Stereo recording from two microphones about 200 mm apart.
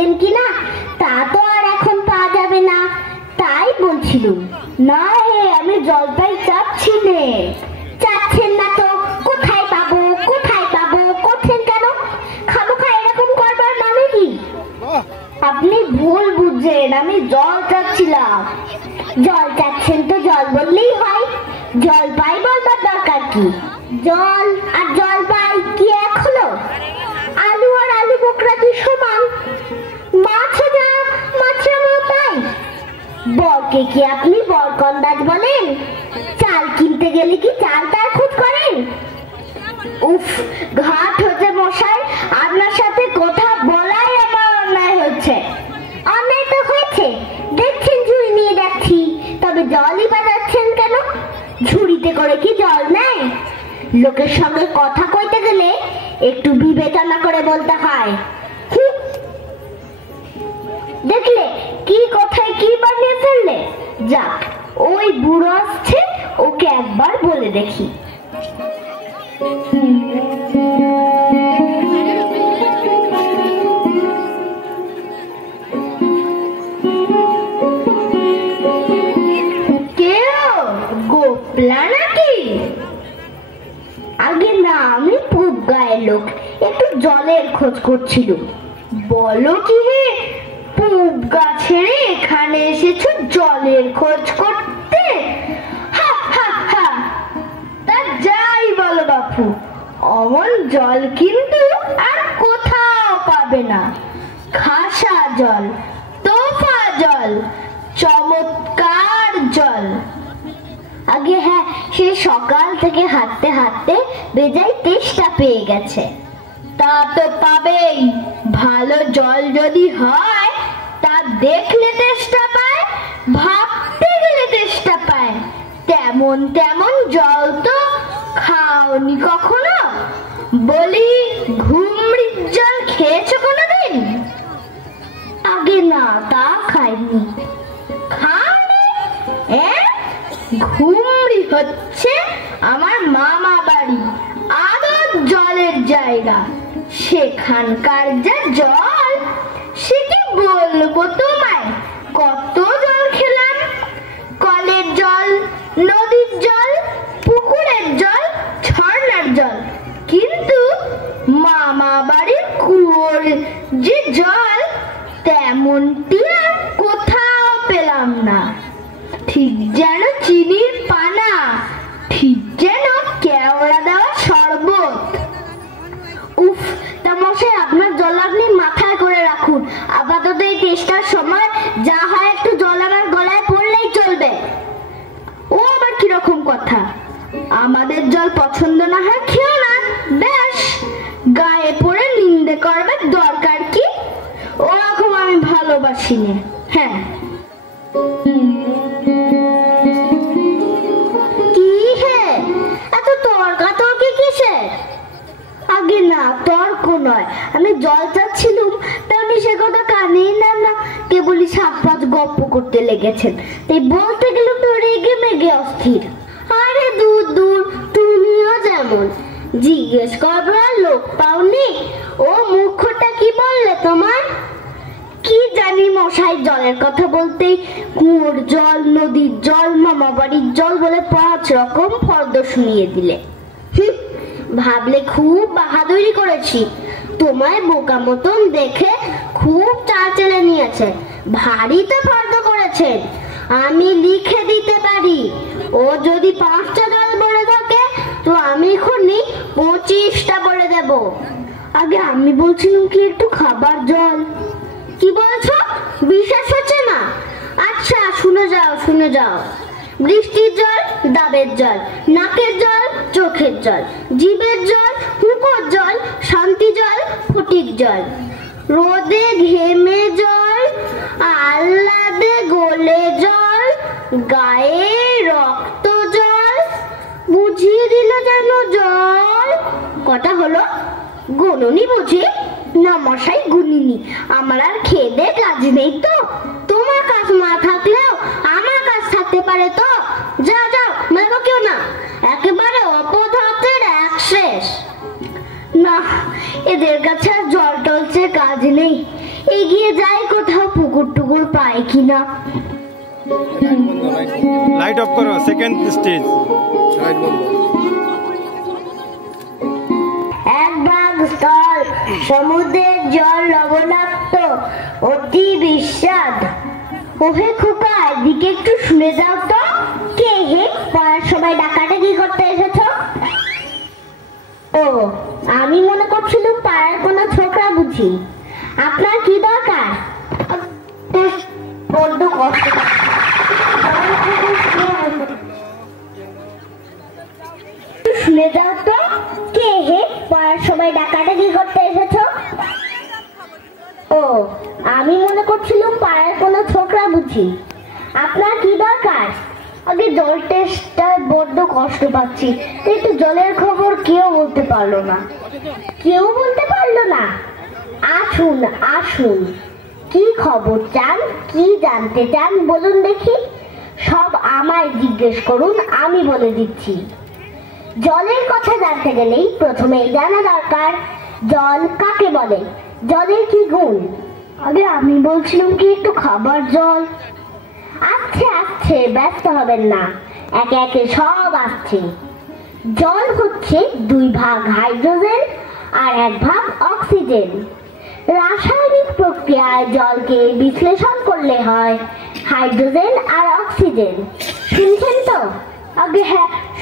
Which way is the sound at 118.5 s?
60° left (ahead or behind).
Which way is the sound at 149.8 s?
60° left (ahead or behind).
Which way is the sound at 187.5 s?
60° left (ahead or behind).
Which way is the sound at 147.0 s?
60° left (ahead or behind).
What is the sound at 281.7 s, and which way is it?
Music, 60° left (ahead or behind).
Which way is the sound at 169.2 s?
60° left (ahead or behind).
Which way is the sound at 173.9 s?
60° left (ahead or behind).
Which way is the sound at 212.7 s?
60° left (ahead or behind).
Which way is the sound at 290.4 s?
60° left (ahead or behind).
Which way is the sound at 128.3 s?
60° left (ahead or behind).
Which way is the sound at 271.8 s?
60° left (ahead or behind).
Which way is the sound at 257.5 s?
60° left (ahead or behind).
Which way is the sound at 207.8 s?
60° left (ahead or behind).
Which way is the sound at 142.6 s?
60° left (ahead or behind).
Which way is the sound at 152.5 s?
60° left (ahead or behind).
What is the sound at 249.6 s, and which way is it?
A woman's voice, 60° left (ahead or behind).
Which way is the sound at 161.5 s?
60° left (ahead or behind).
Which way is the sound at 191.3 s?
60° left (ahead or behind).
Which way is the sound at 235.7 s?
60° left (ahead or behind).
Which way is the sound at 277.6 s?
60° left (ahead or behind).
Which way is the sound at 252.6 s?
60° left (ahead or behind).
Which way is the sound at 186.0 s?
60° left (ahead or behind).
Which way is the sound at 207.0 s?
65° left (ahead or behind).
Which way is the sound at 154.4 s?
60° left (ahead or behind).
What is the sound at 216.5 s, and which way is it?
Child singing, 60° left (ahead or behind).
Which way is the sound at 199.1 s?
60° left (ahead or behind).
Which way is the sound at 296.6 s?
60° left (ahead or behind).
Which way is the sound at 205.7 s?
60° left (ahead or behind).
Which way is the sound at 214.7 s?
60° left (ahead or behind).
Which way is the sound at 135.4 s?
60° left (ahead or behind).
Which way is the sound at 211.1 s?
60° left (ahead or behind).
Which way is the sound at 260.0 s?
60° left (ahead or behind).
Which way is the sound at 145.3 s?
60° left (ahead or behind).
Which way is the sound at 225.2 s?
60° left (ahead or behind).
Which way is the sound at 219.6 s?
60° left (ahead or behind).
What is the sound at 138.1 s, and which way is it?
Music, 60° left (ahead or behind).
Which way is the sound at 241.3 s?
60° left (ahead or behind).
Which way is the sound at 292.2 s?
60° left (ahead or behind).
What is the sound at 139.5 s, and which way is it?
Music, 60° left (ahead or behind).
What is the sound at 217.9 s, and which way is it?
Humming, 60° left (ahead or behind).